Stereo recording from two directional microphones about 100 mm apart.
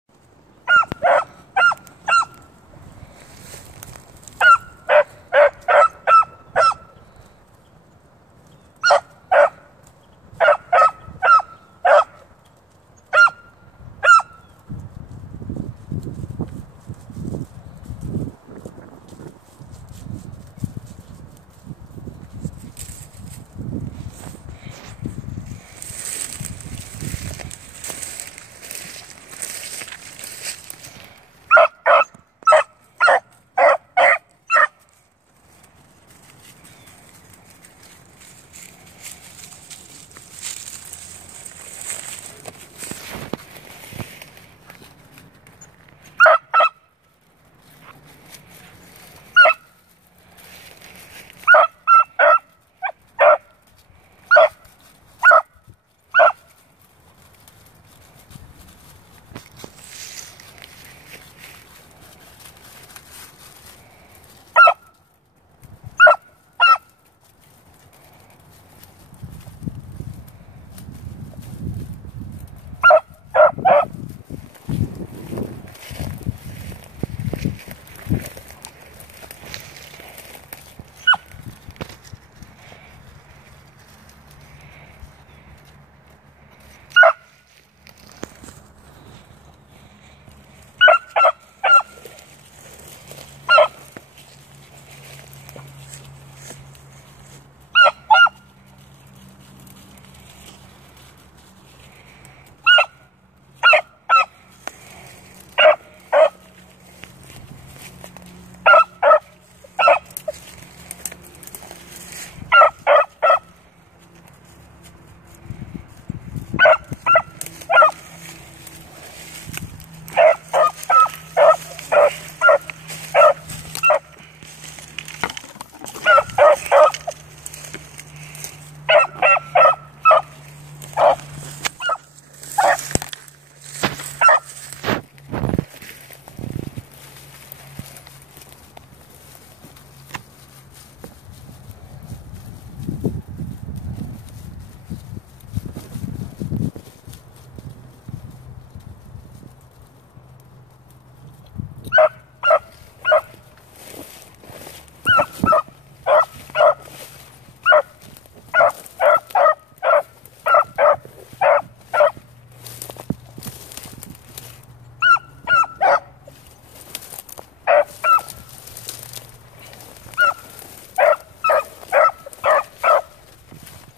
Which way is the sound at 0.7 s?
20° left (ahead or behind).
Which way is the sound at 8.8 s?
Centre (ahead or behind).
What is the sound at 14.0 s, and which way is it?
Goose, centre (ahead or behind).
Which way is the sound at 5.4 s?
Centre (ahead or behind).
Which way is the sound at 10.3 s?
Centre (ahead or behind).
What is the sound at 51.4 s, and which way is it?
Fowl, 40° left (ahead or behind).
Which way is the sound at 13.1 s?
Centre (ahead or behind).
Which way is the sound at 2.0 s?
15° left (ahead or behind).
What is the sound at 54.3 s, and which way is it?
Dog, 40° left (ahead or behind).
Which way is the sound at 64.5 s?
35° left (ahead or behind).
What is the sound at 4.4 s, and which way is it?
Goose, 10° left (ahead or behind).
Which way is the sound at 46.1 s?
40° left (ahead or behind).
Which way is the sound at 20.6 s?
Centre (ahead or behind).